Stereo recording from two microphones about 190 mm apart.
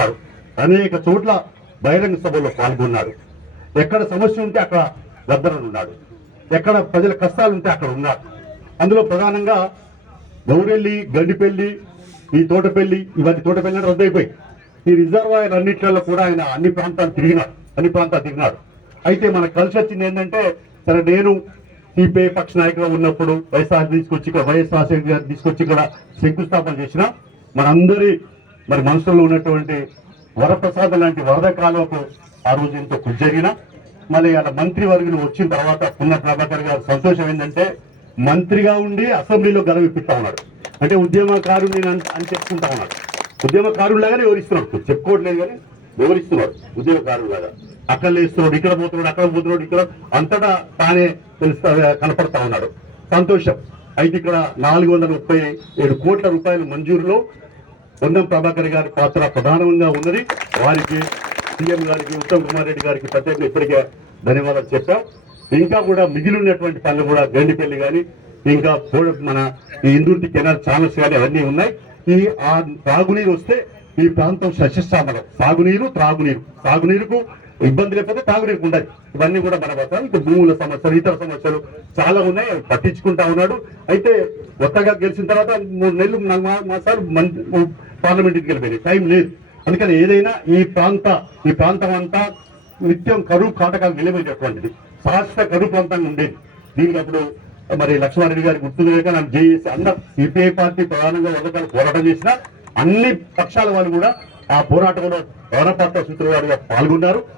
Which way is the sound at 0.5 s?
50° right (ahead or behind).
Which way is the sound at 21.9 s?
50° right (ahead or behind).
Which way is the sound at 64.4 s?
55° right (ahead or behind).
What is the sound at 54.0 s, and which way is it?
A man's voice, 55° right (ahead or behind).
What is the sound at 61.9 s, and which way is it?
A man's voice, 45° right (ahead or behind).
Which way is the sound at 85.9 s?
55° right (ahead or behind).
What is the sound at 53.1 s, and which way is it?
A man's voice, 45° right (ahead or behind).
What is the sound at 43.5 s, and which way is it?
A man's voice, 55° right (ahead or behind).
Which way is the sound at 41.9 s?
40° right (ahead or behind).